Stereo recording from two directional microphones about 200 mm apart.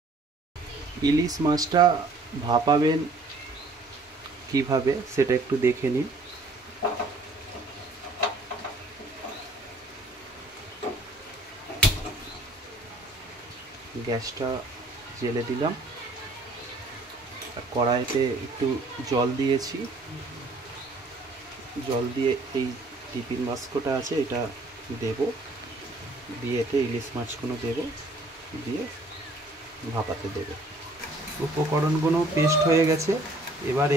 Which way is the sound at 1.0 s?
20° right (ahead or behind).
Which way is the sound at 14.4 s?
25° right (ahead or behind).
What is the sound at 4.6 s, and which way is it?
Speech, 20° right (ahead or behind).